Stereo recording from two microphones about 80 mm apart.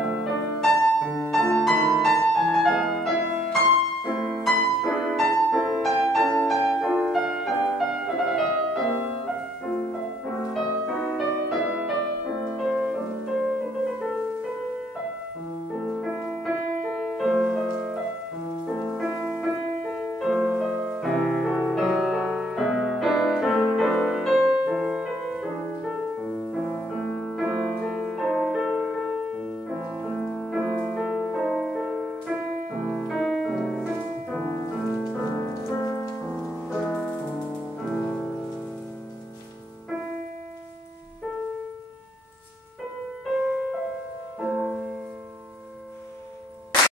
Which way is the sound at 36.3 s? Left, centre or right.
Centre.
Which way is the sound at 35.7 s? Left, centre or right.
Left.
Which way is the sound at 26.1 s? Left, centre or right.
Centre.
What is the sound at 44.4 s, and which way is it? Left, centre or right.
Music, centre.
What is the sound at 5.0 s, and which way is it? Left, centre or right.
Music, centre.